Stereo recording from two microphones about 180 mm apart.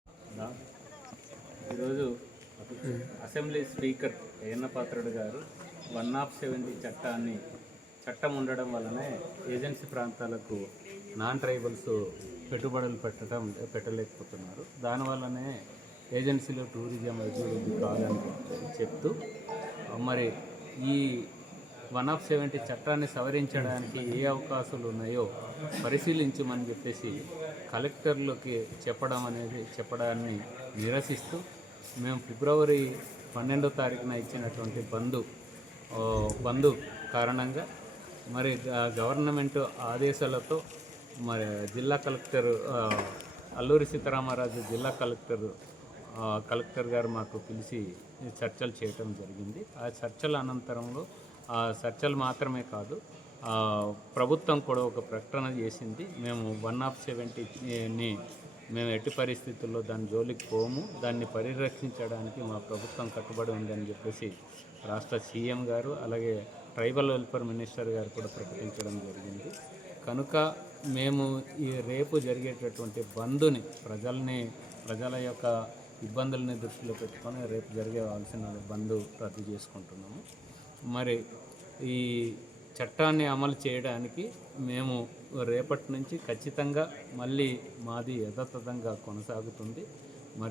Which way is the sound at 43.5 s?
5° left (ahead or behind).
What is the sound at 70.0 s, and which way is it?
Speech, 10° left (ahead or behind).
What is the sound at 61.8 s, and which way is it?
Speech, 10° left (ahead or behind).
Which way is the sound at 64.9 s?
5° left (ahead or behind).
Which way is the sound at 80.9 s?
5° left (ahead or behind).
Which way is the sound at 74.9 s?
5° left (ahead or behind).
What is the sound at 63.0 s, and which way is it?
A man's voice, 10° left (ahead or behind).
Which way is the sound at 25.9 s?
25° right (ahead or behind).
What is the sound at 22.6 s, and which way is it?
Speech, 20° right (ahead or behind).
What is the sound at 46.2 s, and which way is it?
A man's voice, 5° left (ahead or behind).